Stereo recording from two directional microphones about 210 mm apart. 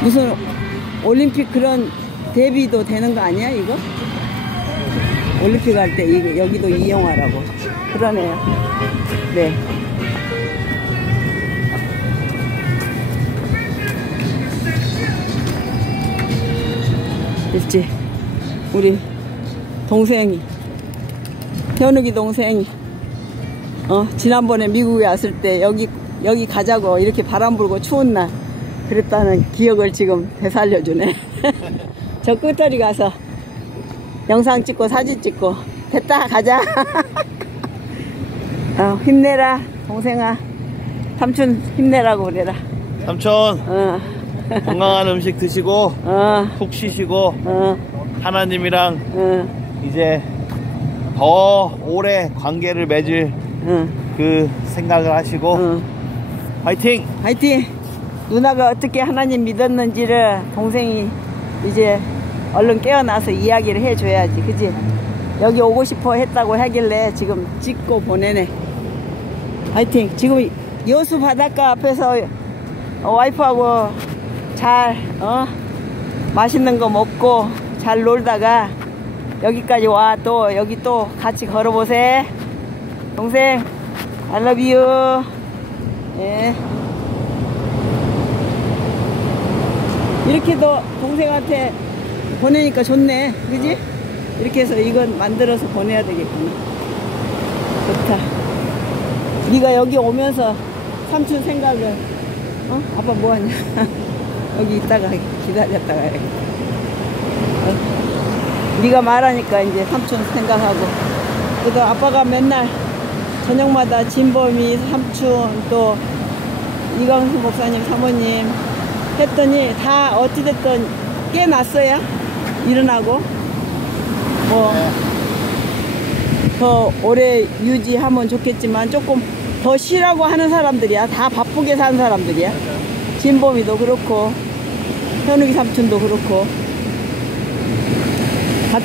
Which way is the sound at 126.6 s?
25° right (ahead or behind).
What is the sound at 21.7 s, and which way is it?
Speech, 25° right (ahead or behind).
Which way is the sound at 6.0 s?
45° left (ahead or behind).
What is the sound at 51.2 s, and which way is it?
Speech, centre (ahead or behind).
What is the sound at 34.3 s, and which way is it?
Speech, 20° right (ahead or behind).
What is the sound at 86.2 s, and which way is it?
Speech, 45° left (ahead or behind).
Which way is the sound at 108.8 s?
Centre (ahead or behind).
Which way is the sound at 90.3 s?
30° left (ahead or behind).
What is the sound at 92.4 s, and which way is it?
Speech, 50° left (ahead or behind).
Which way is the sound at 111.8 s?
25° right (ahead or behind).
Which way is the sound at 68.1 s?
50° left (ahead or behind).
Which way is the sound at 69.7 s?
25° left (ahead or behind).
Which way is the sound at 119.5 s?
30° right (ahead or behind).